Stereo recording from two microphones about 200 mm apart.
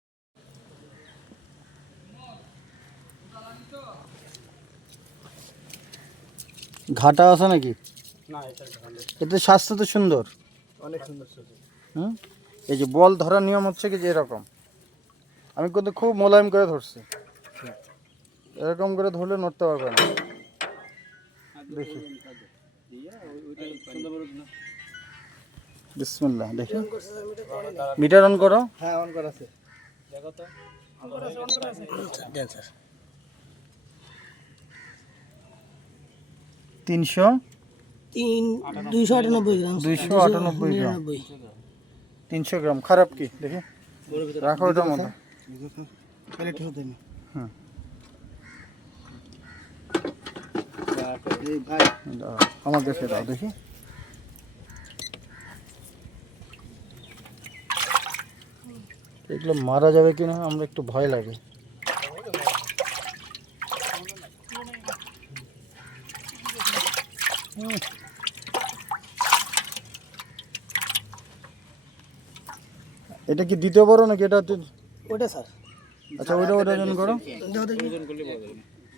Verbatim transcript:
ঘাটা আছে নাকি? না, এটা স্বাস্থ্য তো সুন্দর, অনেক সুন্দর। হুম, এই যে বল ধরার নিয়ম হচ্ছে কি যে এরকম, আমি কিন্তু খুব মোলায়েম করে ধরছি, এরকম করে ধরলে নড়তে পারবে না। দেখি বিসমিল্লাহ, দেখি মিটার অন করো। হ্যাঁ, অন করা আছে, দেখো তো অন করা আছে, অন করা আছে। দেন স্যার, তিনশো তিন দুইশো আটানব্বই গ্রাম, দুইশো আটানব্বই গ্রাম, তিনশো গ্রাম। খারাপ কি দেখি, রাখো ওটার মধ্যে। হ্যাঁ ভাই, আমার কাছে দাও দেখি। এগুলো মারা যাবে কিনা আমরা একটু ভয় লাগে। এটা কি দিতে পারো নাকি? এটা ওটা স্যার, আচ্ছা ওটা ওটা ওজন করো।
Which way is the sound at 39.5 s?
25° left (ahead or behind).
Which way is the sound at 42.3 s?
10° right (ahead or behind).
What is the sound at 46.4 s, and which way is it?
Speech, 55° right (ahead or behind).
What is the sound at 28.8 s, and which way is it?
Speech, 35° right (ahead or behind).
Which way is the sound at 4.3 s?
55° right (ahead or behind).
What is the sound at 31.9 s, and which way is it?
Speech, 55° left (ahead or behind).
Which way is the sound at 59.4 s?
20° right (ahead or behind).